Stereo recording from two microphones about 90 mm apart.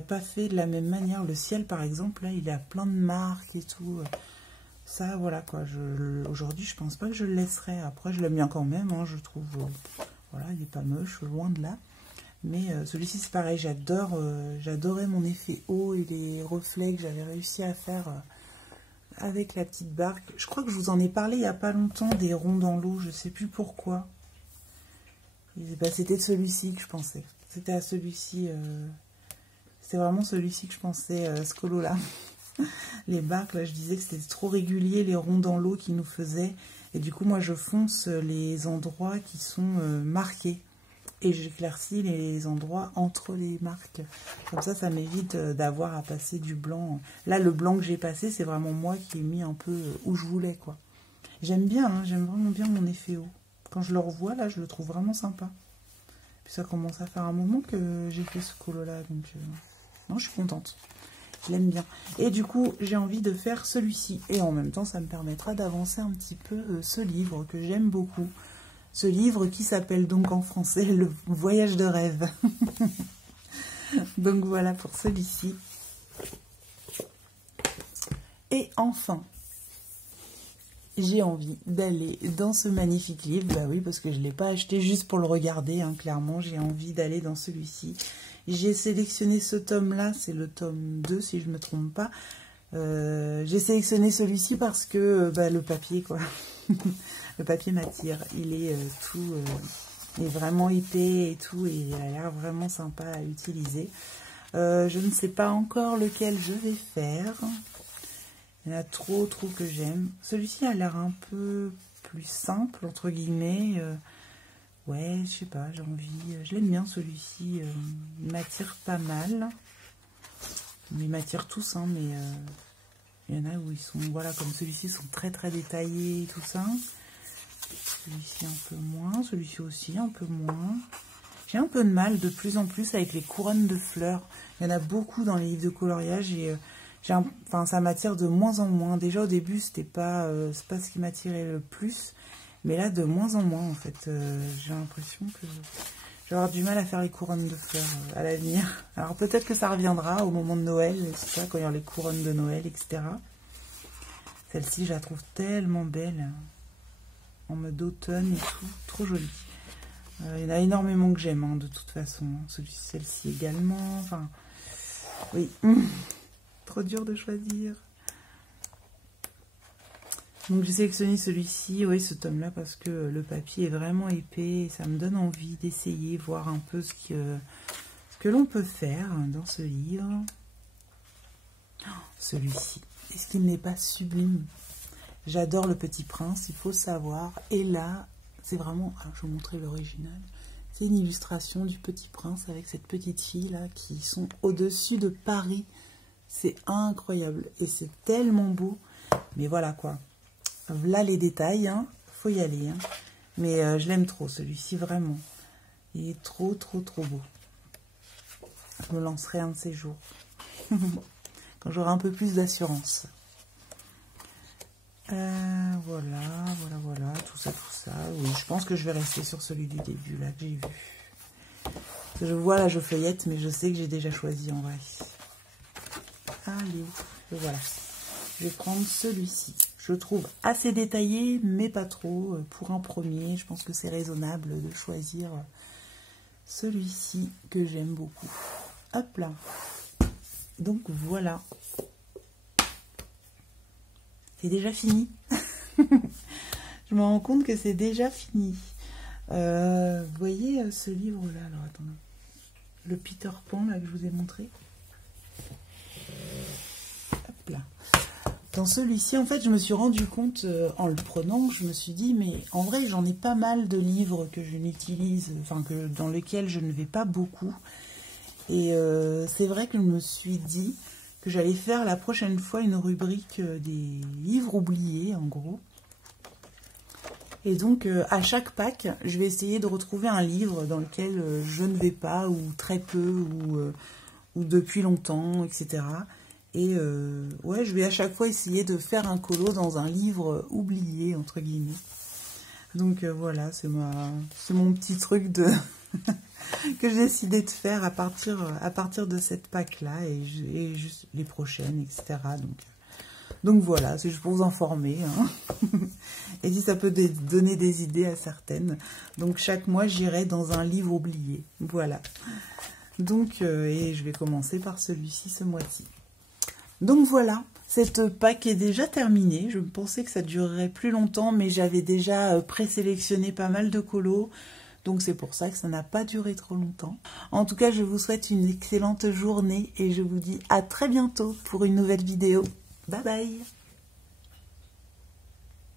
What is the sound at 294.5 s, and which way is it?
Speech, 40° right (ahead or behind).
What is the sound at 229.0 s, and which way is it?
Speech, 45° right (ahead or behind).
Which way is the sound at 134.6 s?
50° right (ahead or behind).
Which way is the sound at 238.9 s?
45° right (ahead or behind).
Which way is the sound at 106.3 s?
45° right (ahead or behind).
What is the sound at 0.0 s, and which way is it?
Speech, 40° right (ahead or behind).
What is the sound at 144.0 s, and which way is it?
Speech, 30° right (ahead or behind).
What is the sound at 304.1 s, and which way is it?
Speech, 25° right (ahead or behind).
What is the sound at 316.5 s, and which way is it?
Speech, 45° right (ahead or behind).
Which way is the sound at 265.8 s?
20° right (ahead or behind).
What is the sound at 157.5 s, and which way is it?
Speech, 25° right (ahead or behind).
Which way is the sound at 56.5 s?
40° right (ahead or behind).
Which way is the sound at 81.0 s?
50° right (ahead or behind).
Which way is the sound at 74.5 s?
35° right (ahead or behind).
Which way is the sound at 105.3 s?
20° right (ahead or behind).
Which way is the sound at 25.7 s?
30° right (ahead or behind).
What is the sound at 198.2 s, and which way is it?
Speech, 35° right (ahead or behind).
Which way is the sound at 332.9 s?
25° right (ahead or behind).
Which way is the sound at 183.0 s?
35° right (ahead or behind).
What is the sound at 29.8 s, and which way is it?
Speech, 35° right (ahead or behind).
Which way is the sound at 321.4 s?
30° right (ahead or behind).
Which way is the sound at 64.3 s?
30° right (ahead or behind).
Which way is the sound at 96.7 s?
45° right (ahead or behind).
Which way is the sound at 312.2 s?
40° right (ahead or behind).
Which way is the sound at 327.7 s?
35° right (ahead or behind).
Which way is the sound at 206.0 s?
40° right (ahead or behind).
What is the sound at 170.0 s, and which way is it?
Speech, 20° right (ahead or behind).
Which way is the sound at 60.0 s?
45° right (ahead or behind).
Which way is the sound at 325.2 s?
55° right (ahead or behind).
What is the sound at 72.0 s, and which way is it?
Speech, 45° right (ahead or behind).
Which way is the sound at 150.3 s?
45° right (ahead or behind).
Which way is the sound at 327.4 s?
20° right (ahead or behind).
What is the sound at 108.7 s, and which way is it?
Speech, 25° right (ahead or behind).